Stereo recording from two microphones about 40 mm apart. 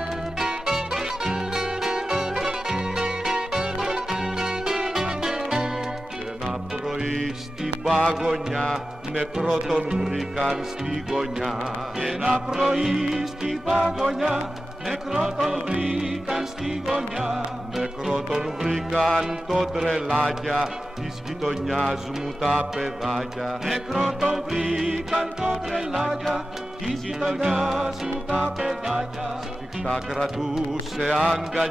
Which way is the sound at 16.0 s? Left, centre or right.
Centre.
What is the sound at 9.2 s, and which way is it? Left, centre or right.
Music, centre.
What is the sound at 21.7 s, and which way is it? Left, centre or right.
Music, centre.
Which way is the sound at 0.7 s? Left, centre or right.
Centre.